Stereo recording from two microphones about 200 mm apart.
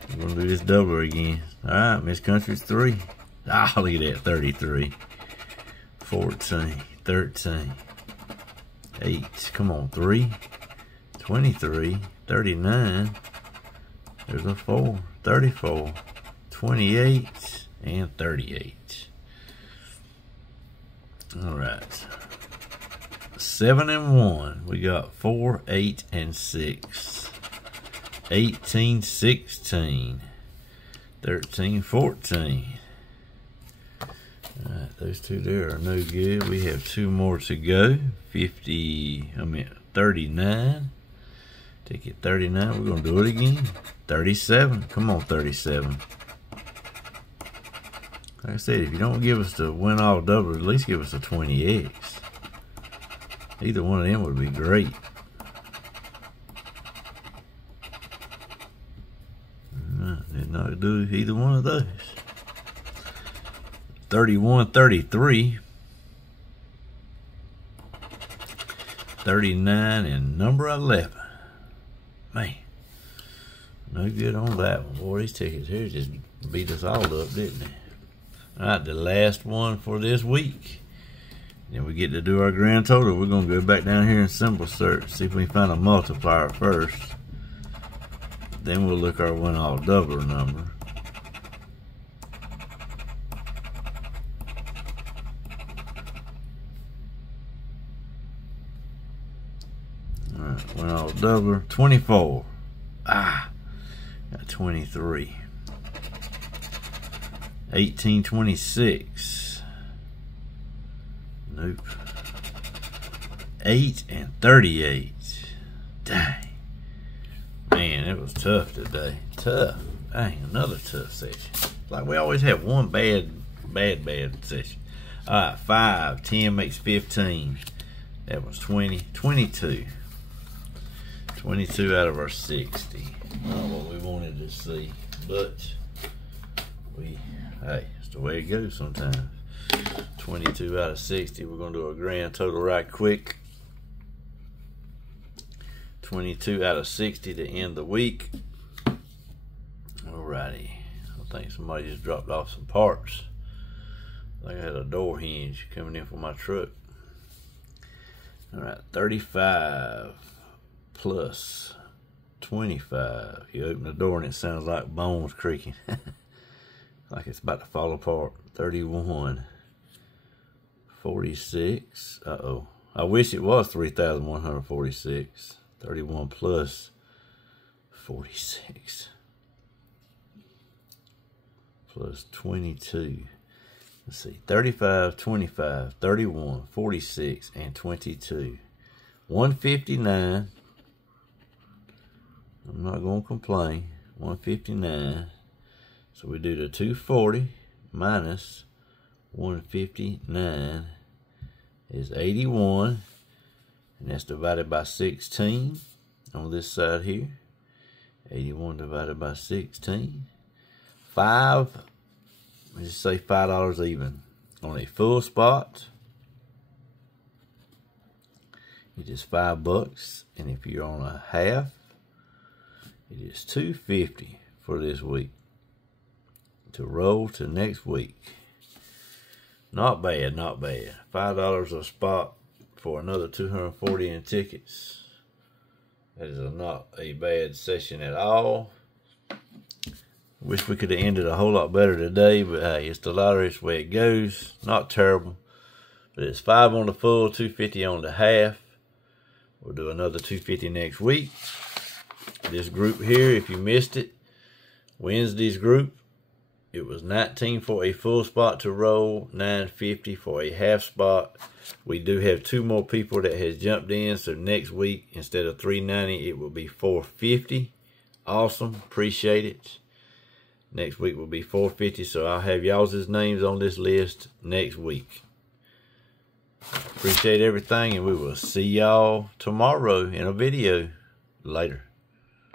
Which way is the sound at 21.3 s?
15° left (ahead or behind).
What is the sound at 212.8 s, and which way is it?
Speech, 20° left (ahead or behind).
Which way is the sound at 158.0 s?
15° left (ahead or behind).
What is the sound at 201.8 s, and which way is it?
Speech, 25° left (ahead or behind).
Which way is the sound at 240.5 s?
10° left (ahead or behind).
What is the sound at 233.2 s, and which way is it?
Speech, 15° right (ahead or behind).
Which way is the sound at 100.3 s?
20° left (ahead or behind).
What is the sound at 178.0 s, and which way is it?
Speech, 30° left (ahead or behind).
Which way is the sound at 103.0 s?
15° left (ahead or behind).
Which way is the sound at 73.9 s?
10° left (ahead or behind).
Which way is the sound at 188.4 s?
25° left (ahead or behind).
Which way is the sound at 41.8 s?
10° left (ahead or behind).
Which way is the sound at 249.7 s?
5° left (ahead or behind).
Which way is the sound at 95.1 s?
5° left (ahead or behind).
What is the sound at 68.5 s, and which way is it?
Speech, 10° left (ahead or behind).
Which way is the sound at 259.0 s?
5° left (ahead or behind).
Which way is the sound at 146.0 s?
5° left (ahead or behind).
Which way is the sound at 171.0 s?
25° left (ahead or behind).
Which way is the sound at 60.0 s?
5° left (ahead or behind).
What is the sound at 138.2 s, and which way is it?
Speech, 10° left (ahead or behind).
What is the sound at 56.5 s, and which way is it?
Scratch, 10° left (ahead or behind).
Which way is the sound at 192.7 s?
20° left (ahead or behind).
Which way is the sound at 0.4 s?
15° left (ahead or behind).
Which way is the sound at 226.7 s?
20° left (ahead or behind).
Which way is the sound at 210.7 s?
20° left (ahead or behind).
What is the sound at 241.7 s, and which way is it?
Speech, 5° right (ahead or behind).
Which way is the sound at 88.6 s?
20° left (ahead or behind).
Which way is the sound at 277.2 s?
10° left (ahead or behind).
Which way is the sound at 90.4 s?
5° left (ahead or behind).